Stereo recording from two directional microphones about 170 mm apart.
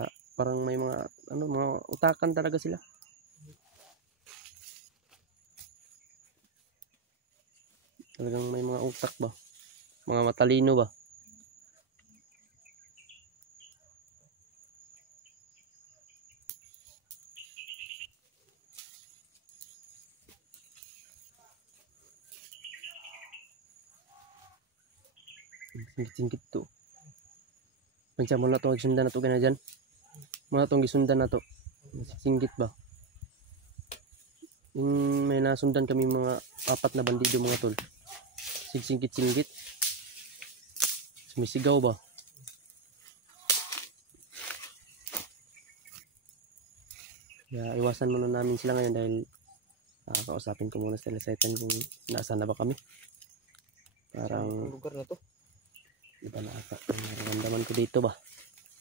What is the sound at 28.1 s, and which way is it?
Speech, 90° right.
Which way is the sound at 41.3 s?
90° right.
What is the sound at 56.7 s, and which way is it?
Speech, 90° right.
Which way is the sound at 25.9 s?
90° right.